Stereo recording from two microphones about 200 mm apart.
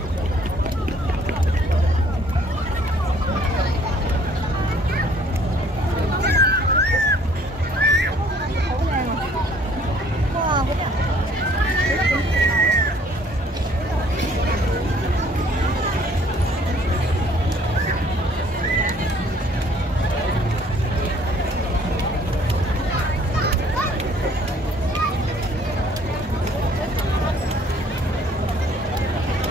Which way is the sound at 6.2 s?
55° right (ahead or behind).